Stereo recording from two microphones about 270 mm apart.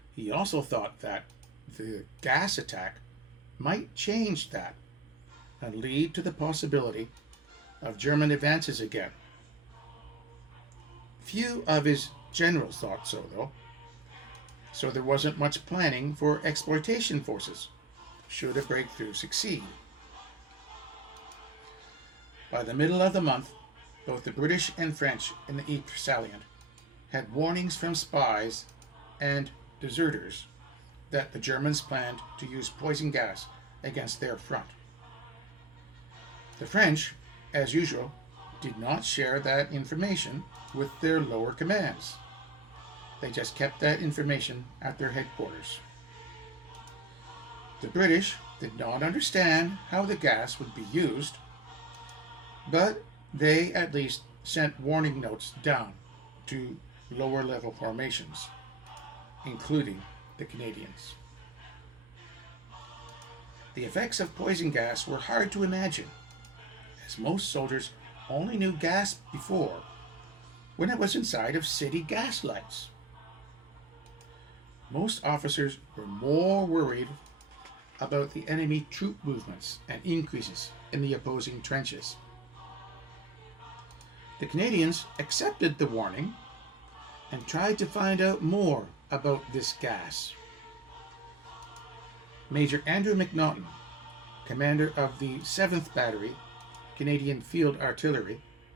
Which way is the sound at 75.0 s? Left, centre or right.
Right.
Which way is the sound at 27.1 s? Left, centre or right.
Right.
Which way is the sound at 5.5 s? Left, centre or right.
Right.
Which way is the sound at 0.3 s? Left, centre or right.
Right.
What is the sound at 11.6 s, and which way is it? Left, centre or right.
Speech, right.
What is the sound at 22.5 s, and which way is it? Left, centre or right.
Speech, right.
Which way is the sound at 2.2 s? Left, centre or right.
Right.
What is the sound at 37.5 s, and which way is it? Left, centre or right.
Speech, right.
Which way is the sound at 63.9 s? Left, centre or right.
Right.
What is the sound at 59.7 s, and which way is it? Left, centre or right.
Speech, right.